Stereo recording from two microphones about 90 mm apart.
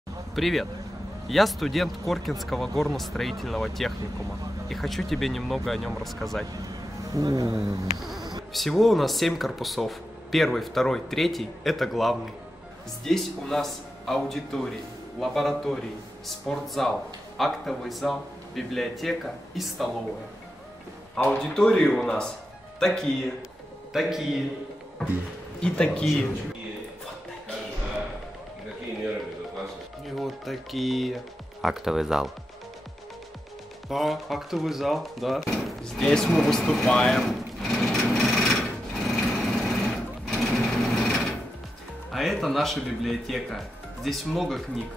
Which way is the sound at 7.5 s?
5° right (ahead or behind).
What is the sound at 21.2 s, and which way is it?
Speech, 10° left (ahead or behind).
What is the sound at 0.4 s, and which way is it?
Speech, centre (ahead or behind).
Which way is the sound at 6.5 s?
40° right (ahead or behind).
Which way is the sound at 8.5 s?
Centre (ahead or behind).